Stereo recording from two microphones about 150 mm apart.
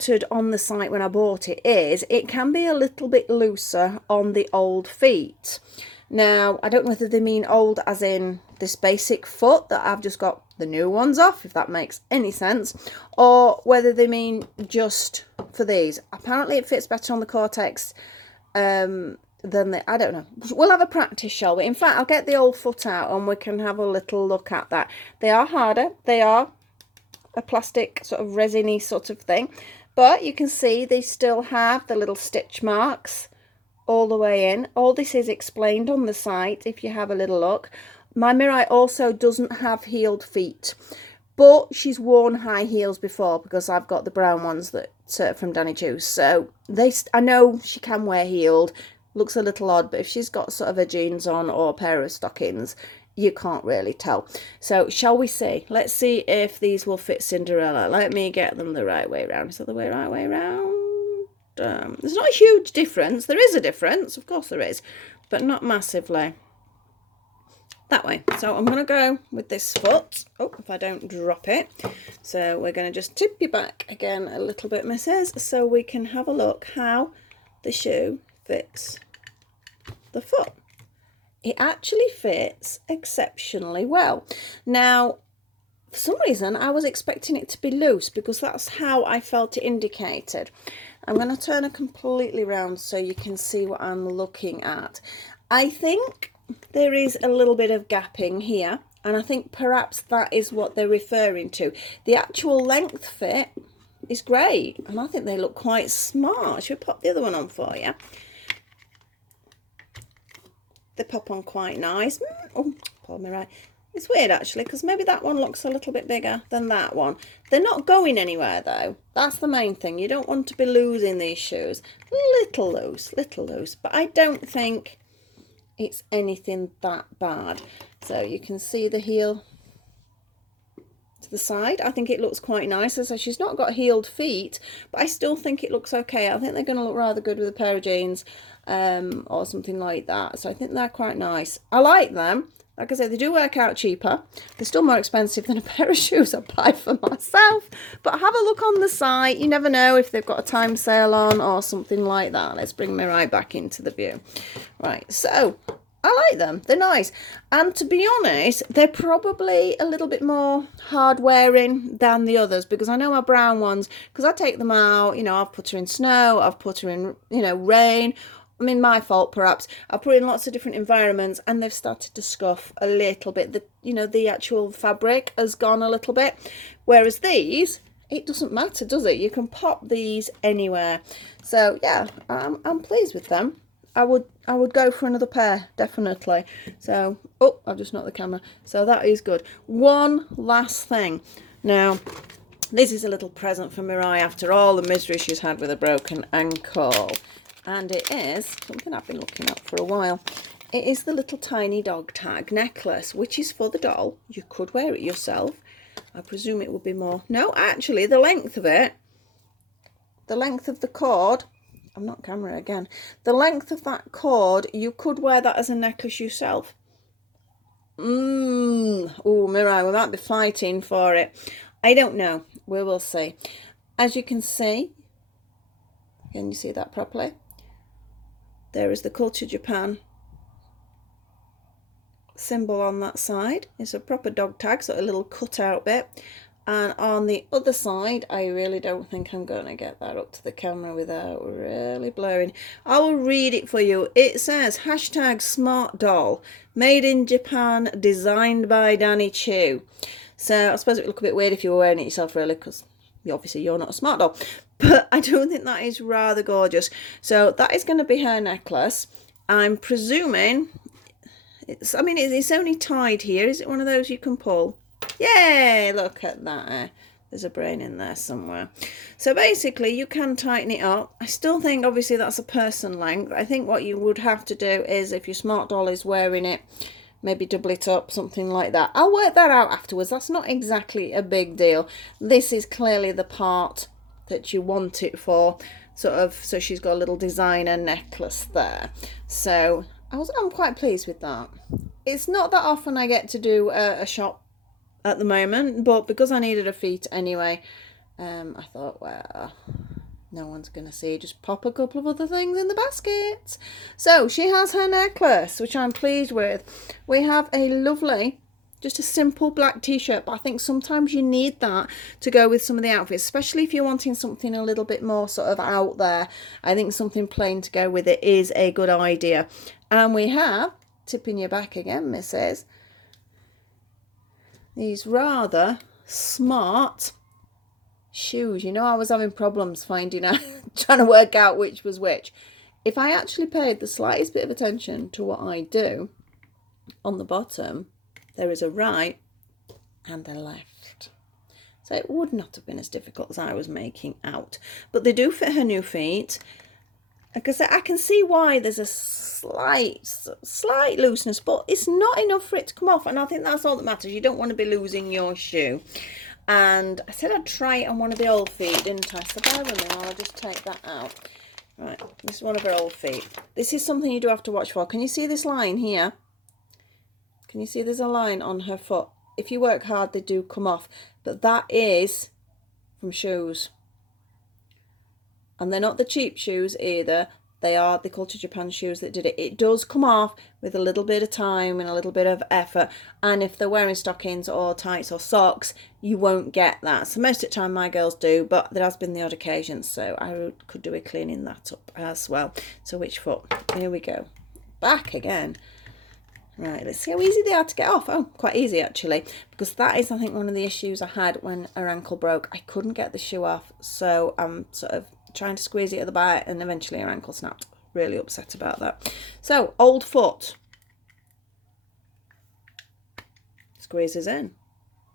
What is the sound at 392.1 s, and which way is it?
Speech, 50° left (ahead or behind).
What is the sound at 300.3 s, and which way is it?
A woman's voice, 30° left (ahead or behind).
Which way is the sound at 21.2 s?
40° left (ahead or behind).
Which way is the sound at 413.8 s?
55° left (ahead or behind).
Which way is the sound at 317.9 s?
50° left (ahead or behind).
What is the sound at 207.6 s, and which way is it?
Speech, 80° left.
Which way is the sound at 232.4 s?
45° left (ahead or behind).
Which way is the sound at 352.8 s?
55° left (ahead or behind).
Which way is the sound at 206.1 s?
90° left.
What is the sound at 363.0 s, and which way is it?
Speech, 45° left (ahead or behind).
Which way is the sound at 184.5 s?
25° left (ahead or behind).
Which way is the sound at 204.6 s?
40° left (ahead or behind).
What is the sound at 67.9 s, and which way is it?
Speech, 60° left (ahead or behind).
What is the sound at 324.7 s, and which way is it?
Speech, 30° left (ahead or behind).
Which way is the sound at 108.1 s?
45° left (ahead or behind).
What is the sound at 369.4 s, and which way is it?
Speech, 35° left (ahead or behind).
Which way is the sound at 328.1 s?
30° left (ahead or behind).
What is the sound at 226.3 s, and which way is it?
Speech, 30° left (ahead or behind).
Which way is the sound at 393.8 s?
45° left (ahead or behind).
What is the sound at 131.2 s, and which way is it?
Speech, 35° left (ahead or behind).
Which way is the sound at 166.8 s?
30° left (ahead or behind).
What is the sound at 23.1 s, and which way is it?
Speech, 15° left (ahead or behind).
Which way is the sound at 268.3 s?
60° left (ahead or behind).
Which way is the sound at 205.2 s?
60° left (ahead or behind).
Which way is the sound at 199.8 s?
30° left (ahead or behind).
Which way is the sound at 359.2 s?
Centre (ahead or behind).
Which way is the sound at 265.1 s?
60° left (ahead or behind).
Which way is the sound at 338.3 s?
45° left (ahead or behind).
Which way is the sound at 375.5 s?
35° left (ahead or behind).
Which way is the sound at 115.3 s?
55° left (ahead or behind).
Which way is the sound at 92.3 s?
25° left (ahead or behind).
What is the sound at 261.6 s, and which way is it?
Speech, 85° left.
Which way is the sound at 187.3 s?
40° left (ahead or behind).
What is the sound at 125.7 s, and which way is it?
Speech, 35° left (ahead or behind).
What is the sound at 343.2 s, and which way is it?
Speech, 55° left (ahead or behind).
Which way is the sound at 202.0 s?
55° left (ahead or behind).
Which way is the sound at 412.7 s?
10° left (ahead or behind).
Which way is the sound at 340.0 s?
35° left (ahead or behind).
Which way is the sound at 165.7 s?
35° left (ahead or behind).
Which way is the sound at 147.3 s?
15° left (ahead or behind).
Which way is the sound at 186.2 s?
45° left (ahead or behind).